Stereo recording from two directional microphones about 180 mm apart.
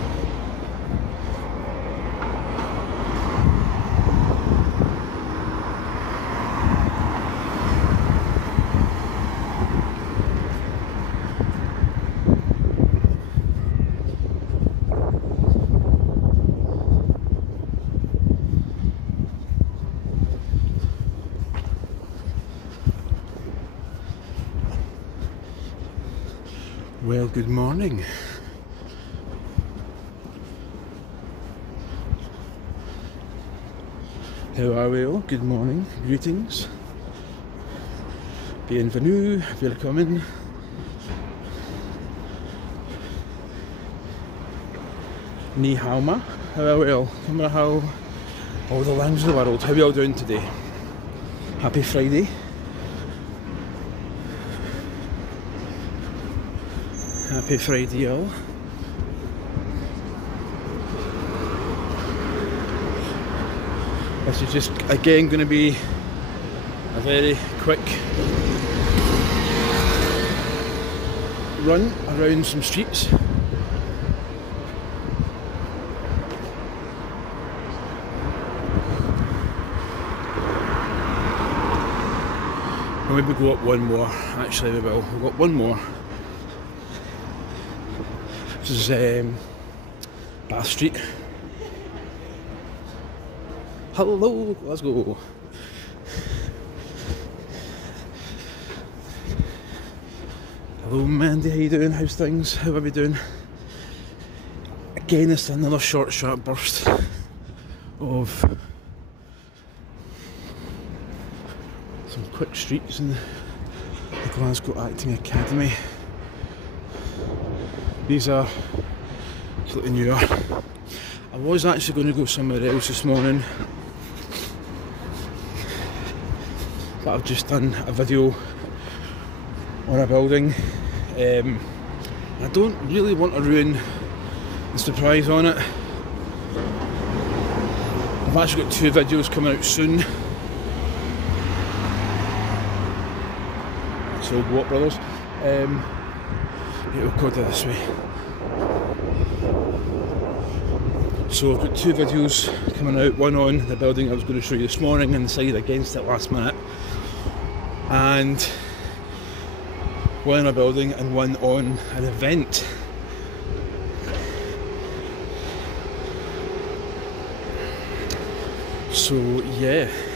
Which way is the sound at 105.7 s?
45° right (ahead or behind).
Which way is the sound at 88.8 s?
50° right (ahead or behind).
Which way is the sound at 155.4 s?
30° right (ahead or behind).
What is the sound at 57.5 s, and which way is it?
Speech, 45° right (ahead or behind).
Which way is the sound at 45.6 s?
25° right (ahead or behind).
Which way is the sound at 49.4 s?
25° right (ahead or behind).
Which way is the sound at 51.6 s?
35° right (ahead or behind).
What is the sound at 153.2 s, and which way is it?
A man's voice, 50° right (ahead or behind).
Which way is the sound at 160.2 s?
35° right (ahead or behind).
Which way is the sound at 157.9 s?
45° right (ahead or behind).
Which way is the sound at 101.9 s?
25° right (ahead or behind).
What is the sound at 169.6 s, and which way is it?
Speech, 40° right (ahead or behind).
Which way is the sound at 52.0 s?
20° right (ahead or behind).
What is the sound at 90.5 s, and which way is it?
Speech, 35° right (ahead or behind).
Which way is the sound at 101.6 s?
10° right (ahead or behind).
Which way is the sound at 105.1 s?
30° right (ahead or behind).